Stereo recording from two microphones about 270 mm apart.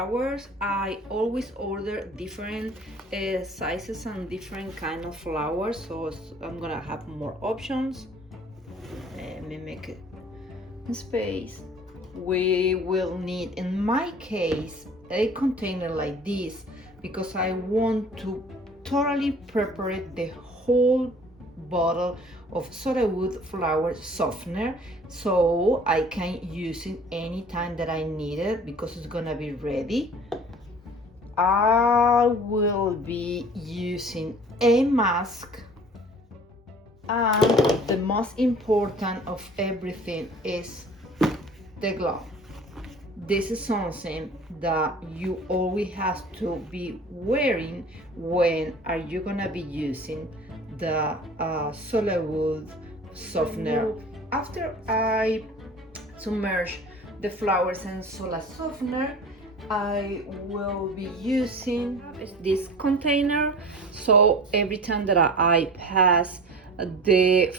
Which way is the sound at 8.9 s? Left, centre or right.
Centre.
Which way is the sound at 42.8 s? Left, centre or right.
Centre.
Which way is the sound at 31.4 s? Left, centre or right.
Centre.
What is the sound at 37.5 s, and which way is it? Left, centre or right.
Speech, centre.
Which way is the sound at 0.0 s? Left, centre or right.
Centre.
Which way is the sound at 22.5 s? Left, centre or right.
Centre.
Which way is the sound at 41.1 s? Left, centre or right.
Centre.